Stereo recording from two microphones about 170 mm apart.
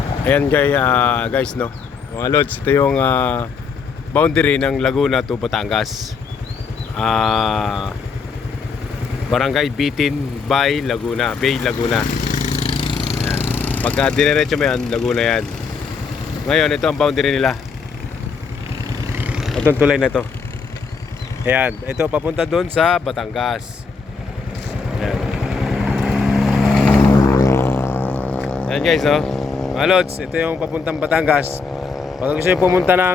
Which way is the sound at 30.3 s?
10° right (ahead or behind).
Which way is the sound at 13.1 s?
10° left (ahead or behind).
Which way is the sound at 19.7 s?
10° right (ahead or behind).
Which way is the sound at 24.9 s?
Centre (ahead or behind).